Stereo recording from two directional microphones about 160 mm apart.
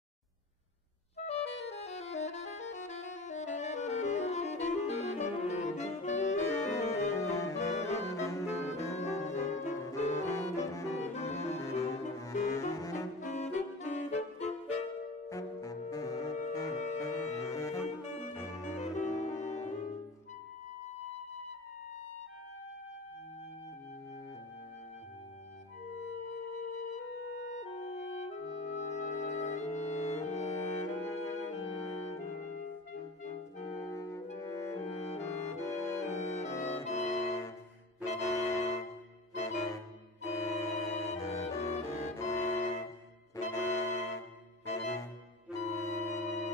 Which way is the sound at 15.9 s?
25° left (ahead or behind).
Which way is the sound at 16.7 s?
50° left (ahead or behind).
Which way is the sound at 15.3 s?
20° left (ahead or behind).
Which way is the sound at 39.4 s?
20° left (ahead or behind).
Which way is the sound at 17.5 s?
20° left (ahead or behind).